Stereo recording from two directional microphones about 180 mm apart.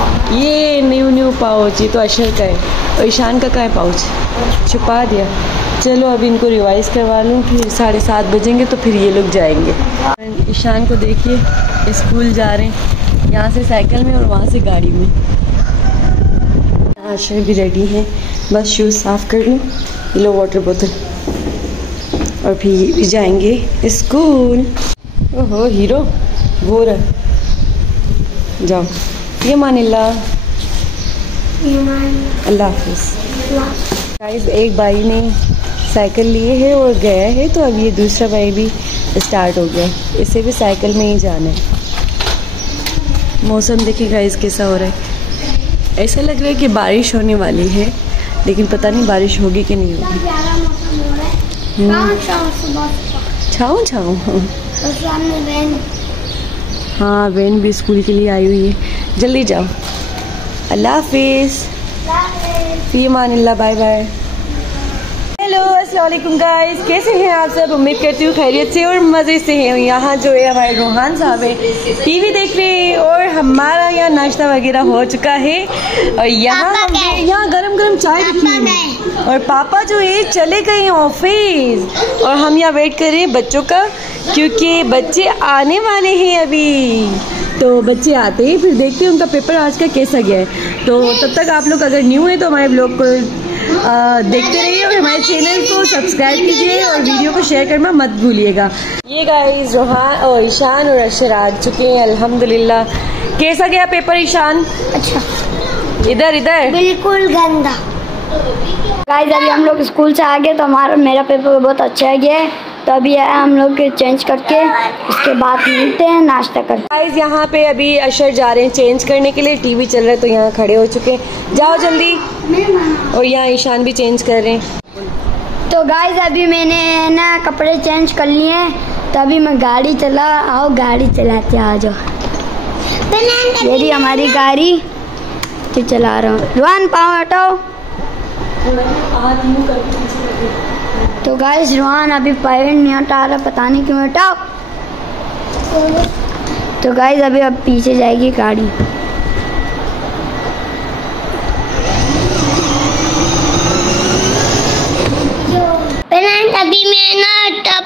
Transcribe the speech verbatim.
ये new new pouch, ये तो अशर का है और ईशान का कहाँ है पाउच, छुपा दिया। चलो अभी इनको रिवाइज़ करवा लूँ, फिर साढ़े सात बजेंगे तो फिर ये लोग जाएंगे। ईशान को देखिए स्कूल जा रहे हैं, यहाँ से साइकिल में और वहाँ से गाड़ी में। आशा भी रेडी है, बस शूज़ साफ़ कर लूँ, ये लो वाटर बोतल, और फिर ये भी जाएंगे स्कूल। ओहो हीरो वो रहा, जाओ ये मानिल्ला, अल्लाह हाफिज़। गाइस एक भाई ने साइकिल लिए है और गया है, तो अब ये दूसरा भाई भी स्टार्ट हो गया, इसे भी साइकिल में ही जाना है। मौसम देखिए गाइस कैसा हो रहा है, ऐसा लग रहा है कि बारिश होने वाली है, लेकिन पता नहीं बारिश होगी कि नहीं होगी। छाऊं छाऊं हाँ, वैन भी स्कूल के लिए आई हुई है, जल्दी जाओ। अल्लाह हाफिज़, फी अमानिल्लाह, बाय बाय। हेलो अस्सलाम वालेकुम गाइस, कैसे हैं आप सब? उम्मीद करती हूँ खैरियत से और मज़े से हैं। यहाँ जो है हमारे रोहान साहब है, टीवी देख रहे हैं, और हमारा यहाँ नाश्ता वगैरह हो चुका है, और यहाँ हमने यहाँ गरम गरम चाय रखी है, और पापा जो है चले गए ऑफिस, और हम यहाँ वेट कर रहे हैं बच्चों का, क्योंकि बच्चे आने वाले हैं अभी। तो बच्चे आते ही फिर देखते हैं उनका पेपर आज का कैसा गया है। तो तब तक आप लोग अगर न्यू है तो हमारे ब्लॉग को आ, देखते रहिए, और हमारे चैनल को सब्सक्राइब कीजिए, और वीडियो को शेयर करना मत भूलिएगा। ये गाइस रोहान और ईशान और अशर आ चुके हैं अल्हम्दुलिल्लाह। कैसा गया पेपर ईशान? अच्छा, इधर इधर बिल्कुल गंदा। गाइस अभी हम लोग स्कूल से आ गए, तो हमारा मेरा पेपर बहुत अच्छा गया है, तो अभी हम लोग चेंज करके उसके बाद मिलते हैं, नाश्ता करते हैं। गाइस यहाँ पे अभी अशर जा रहे हैं चेंज करने के लिए, टीवी चल रहा है तो यहाँ खड़े हो चुके हैं, जाओ जल्दी। और यहाँ ईशान भी चेंज कर रहे हैं। तो गाइस अभी मैंने ना कपड़े चेंज कर लिए हैं, तो अभी मैं गाड़ी चला, आओ गाड़ी चलाते आ जाओ। मेरी हमारी गाड़ी तो चला रहा हूँ, रोहान पाँव हटाओ। तो गाइस रोहान अभी पैर नहीं हटा रहा, पता नहीं क्यों, हटाओ। तो गाइस अभी अब पीछे जाएगी गाड़ी। अभी मैं ना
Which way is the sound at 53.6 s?
10° right (ahead or behind).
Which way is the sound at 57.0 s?
10° left (ahead or behind).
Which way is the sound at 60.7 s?
10° right (ahead or behind).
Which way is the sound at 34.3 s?
15° right (ahead or behind).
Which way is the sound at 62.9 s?
15° right (ahead or behind).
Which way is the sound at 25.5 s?
Centre (ahead or behind).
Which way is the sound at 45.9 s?
Centre (ahead or behind).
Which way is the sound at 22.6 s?
5° left (ahead or behind).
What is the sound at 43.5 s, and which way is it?
A woman's voice, 5° left (ahead or behind).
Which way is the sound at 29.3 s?
Centre (ahead or behind).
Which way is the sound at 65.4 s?
15° right (ahead or behind).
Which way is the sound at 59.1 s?
5° right (ahead or behind).